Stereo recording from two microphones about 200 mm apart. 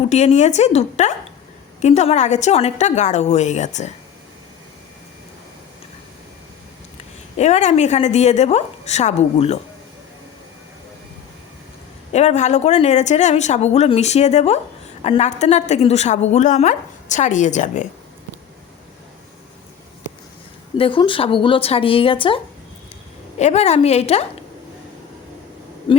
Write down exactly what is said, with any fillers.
ফুটিয়ে নিয়েছি দুধটা, কিন্তু আমার আগের চেয়ে অনেকটা গাঢ় হয়ে গেছে। এবার আমি এখানে দিয়ে দেব সাবুগুলো। এবার ভালো করে নেড়ে চেড়ে আমি সাবুগুলো মিশিয়ে দেব, আর নাড়তে নাড়তে কিন্তু সাবুগুলো আমার ছাড়িয়ে যাবে। দেখুন সাবুগুলো ছাড়িয়ে গেছে। এবার আমি এইটা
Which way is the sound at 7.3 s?
35° left (ahead or behind).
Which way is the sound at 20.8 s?
25° left (ahead or behind).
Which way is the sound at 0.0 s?
30° left (ahead or behind).